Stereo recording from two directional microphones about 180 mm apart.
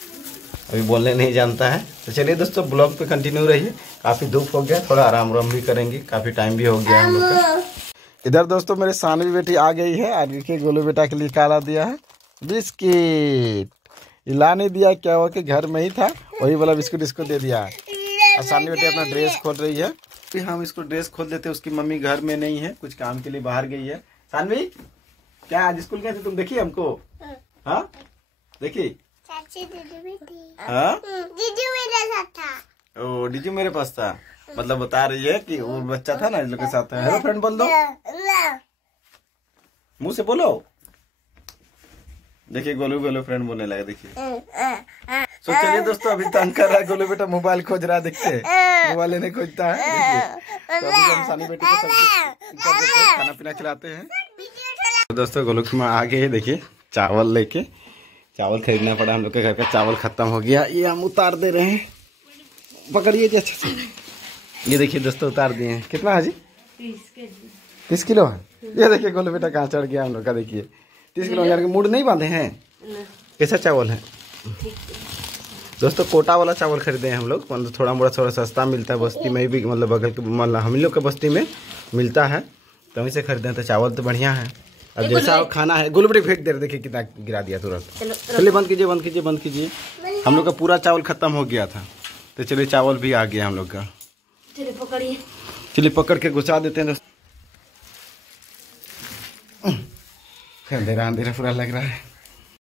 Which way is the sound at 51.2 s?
30° left (ahead or behind).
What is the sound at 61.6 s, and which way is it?
Speech, 40° right (ahead or behind).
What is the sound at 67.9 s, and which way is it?
Speech, 20° right (ahead or behind).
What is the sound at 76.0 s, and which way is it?
Speech, 15° right (ahead or behind).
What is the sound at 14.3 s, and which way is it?
Speech, 30° right (ahead or behind).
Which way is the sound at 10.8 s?
30° right (ahead or behind).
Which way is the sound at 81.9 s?
5° left (ahead or behind).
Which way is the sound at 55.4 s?
15° right (ahead or behind).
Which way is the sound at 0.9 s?
Centre (ahead or behind).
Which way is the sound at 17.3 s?
Centre (ahead or behind).